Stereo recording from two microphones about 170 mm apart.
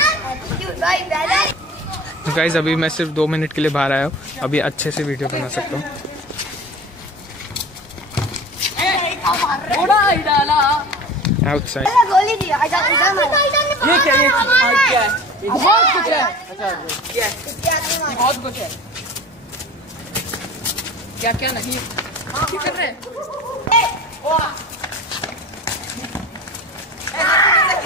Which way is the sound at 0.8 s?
5° right (ahead or behind).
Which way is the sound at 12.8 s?
15° left (ahead or behind).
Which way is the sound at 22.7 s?
75° left (ahead or behind).